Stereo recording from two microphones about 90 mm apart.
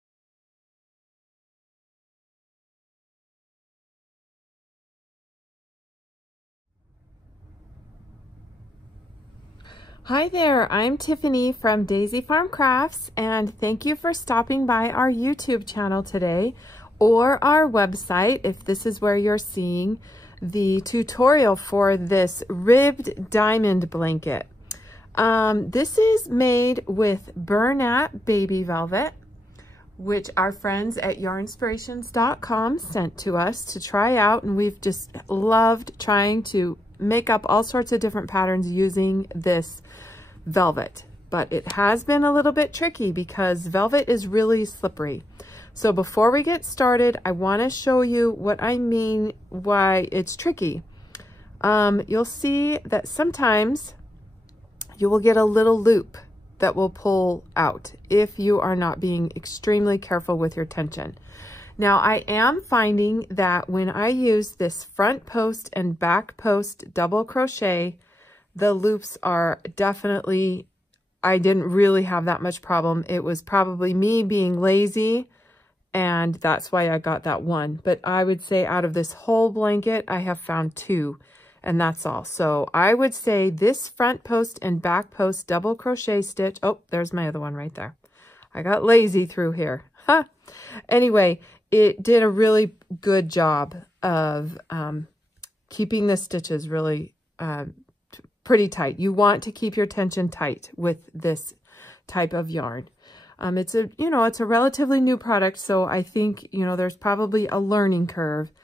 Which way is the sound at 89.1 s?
35° left (ahead or behind).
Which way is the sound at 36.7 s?
30° left (ahead or behind).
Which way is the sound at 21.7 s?
35° left (ahead or behind).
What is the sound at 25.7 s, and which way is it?
A woman's voice, 40° left (ahead or behind).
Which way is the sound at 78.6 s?
30° left (ahead or behind).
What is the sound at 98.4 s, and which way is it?
Speech, 40° left (ahead or behind).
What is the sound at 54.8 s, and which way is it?
A woman's voice, 35° left (ahead or behind).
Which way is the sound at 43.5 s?
30° left (ahead or behind).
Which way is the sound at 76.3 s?
40° left (ahead or behind).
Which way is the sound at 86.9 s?
30° left (ahead or behind).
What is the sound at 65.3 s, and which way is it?
A woman's voice, 40° left (ahead or behind).